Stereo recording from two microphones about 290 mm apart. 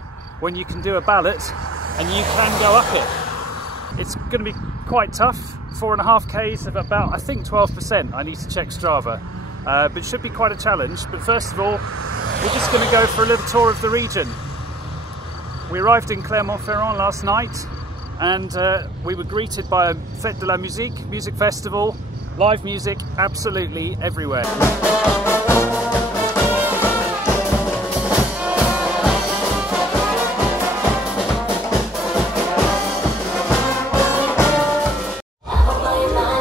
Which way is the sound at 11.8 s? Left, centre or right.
Right.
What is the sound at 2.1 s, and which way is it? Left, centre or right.
Speech, centre.